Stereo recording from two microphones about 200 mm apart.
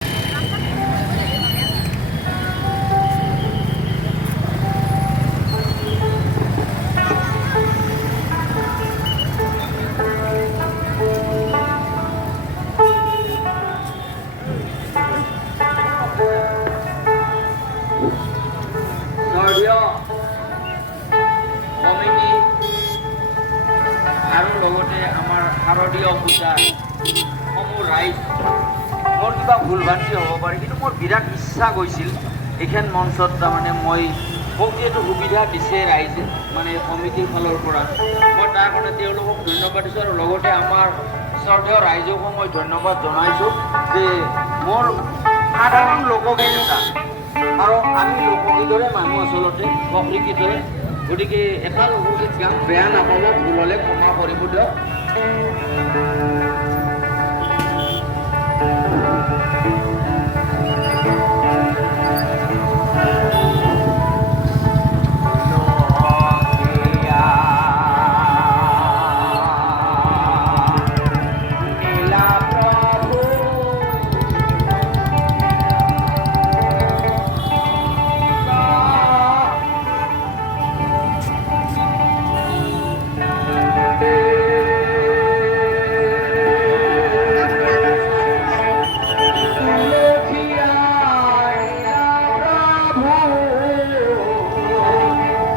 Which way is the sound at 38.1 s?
55° left (ahead or behind).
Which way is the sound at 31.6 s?
Centre (ahead or behind).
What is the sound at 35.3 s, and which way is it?
Speech, 45° left (ahead or behind).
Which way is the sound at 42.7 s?
30° left (ahead or behind).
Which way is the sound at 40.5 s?
60° left (ahead or behind).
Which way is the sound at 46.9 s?
10° right (ahead or behind).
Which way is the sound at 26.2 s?
50° right (ahead or behind).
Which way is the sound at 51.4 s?
40° right (ahead or behind).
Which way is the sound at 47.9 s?
15° right (ahead or behind).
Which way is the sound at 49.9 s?
30° right (ahead or behind).